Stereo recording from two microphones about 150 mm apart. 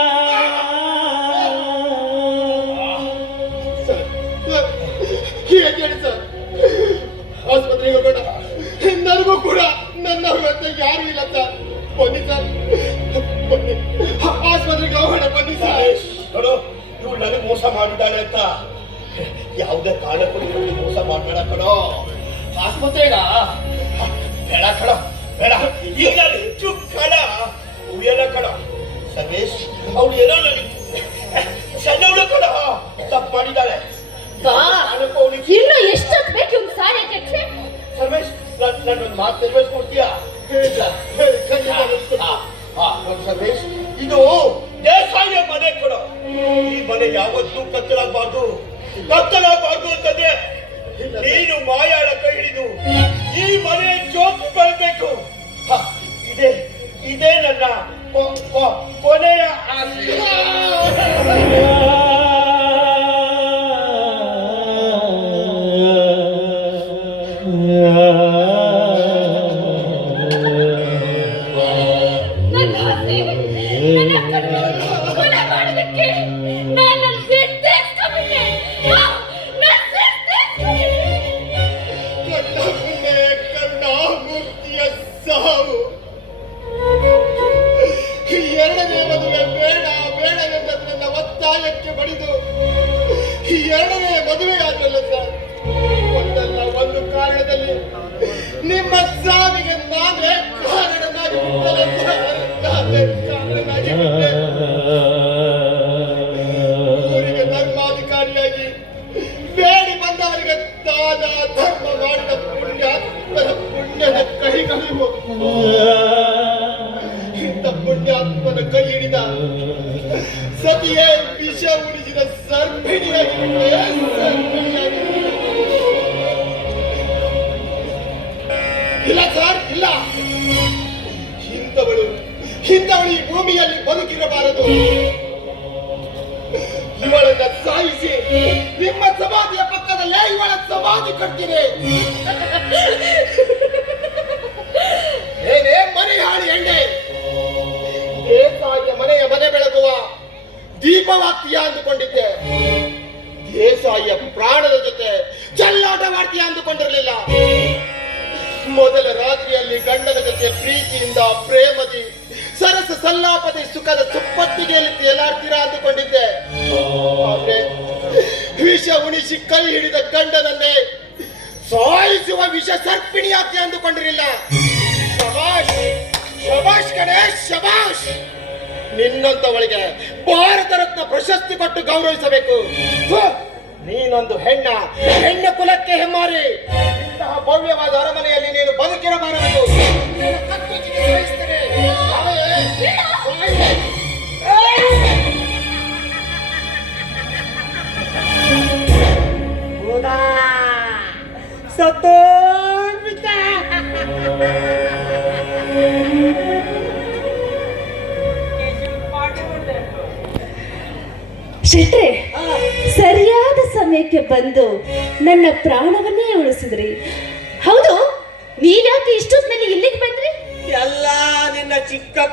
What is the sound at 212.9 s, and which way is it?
Music, 50° right (ahead or behind).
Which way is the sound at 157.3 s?
40° right (ahead or behind).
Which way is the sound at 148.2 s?
35° right (ahead or behind).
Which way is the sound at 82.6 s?
35° right (ahead or behind).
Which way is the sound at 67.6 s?
35° right (ahead or behind).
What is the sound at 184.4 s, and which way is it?
Speech, 45° right (ahead or behind).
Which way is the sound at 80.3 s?
35° right (ahead or behind).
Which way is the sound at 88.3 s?
35° right (ahead or behind).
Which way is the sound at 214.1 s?
50° right (ahead or behind).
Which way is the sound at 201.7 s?
10° right (ahead or behind).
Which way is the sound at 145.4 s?
30° right (ahead or behind).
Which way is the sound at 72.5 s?
35° right (ahead or behind).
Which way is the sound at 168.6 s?
40° right (ahead or behind).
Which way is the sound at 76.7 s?
35° right (ahead or behind).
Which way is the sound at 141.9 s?
35° right (ahead or behind).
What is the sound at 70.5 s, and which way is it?
Mantra, 40° right (ahead or behind).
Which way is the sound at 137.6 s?
35° right (ahead or behind).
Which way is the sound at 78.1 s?
35° right (ahead or behind).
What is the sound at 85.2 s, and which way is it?
Music, 35° right (ahead or behind).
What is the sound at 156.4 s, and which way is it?
Speech, 45° right (ahead or behind).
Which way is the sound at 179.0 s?
45° right (ahead or behind).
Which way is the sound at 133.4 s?
35° right (ahead or behind).